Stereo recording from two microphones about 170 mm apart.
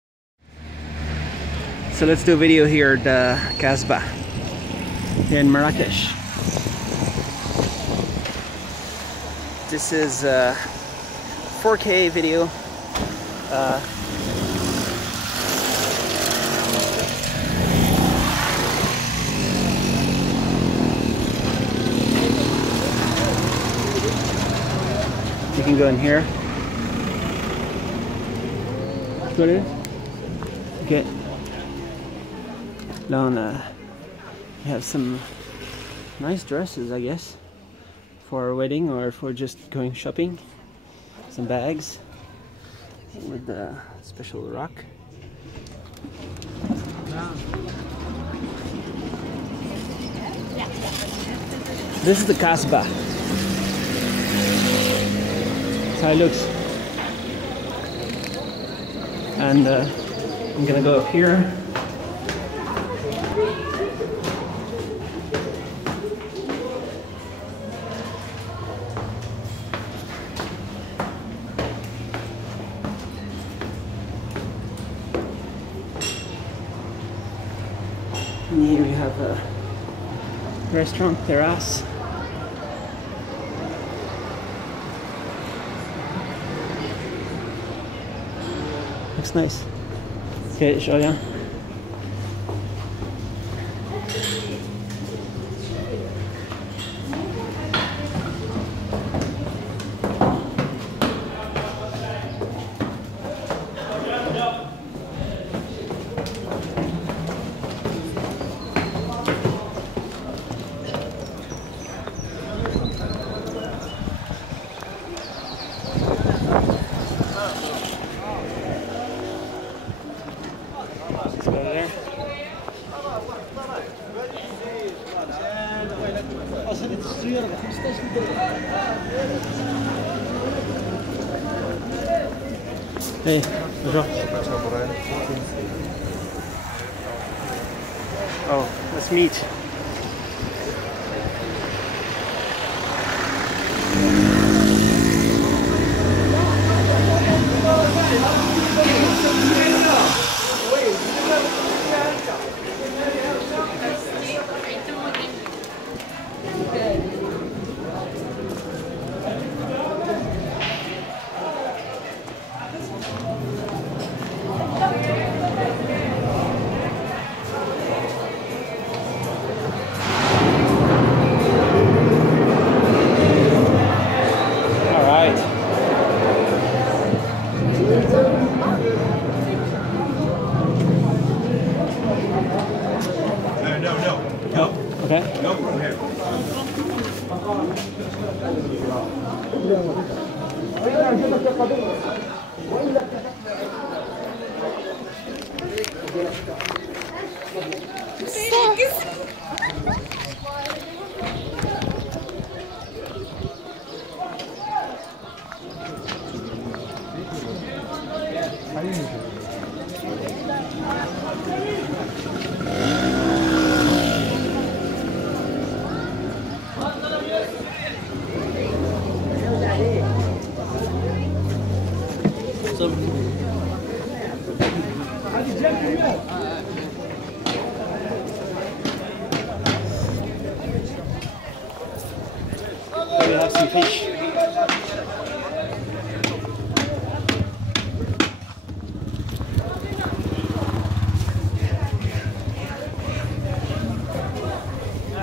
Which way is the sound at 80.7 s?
45° left (ahead or behind).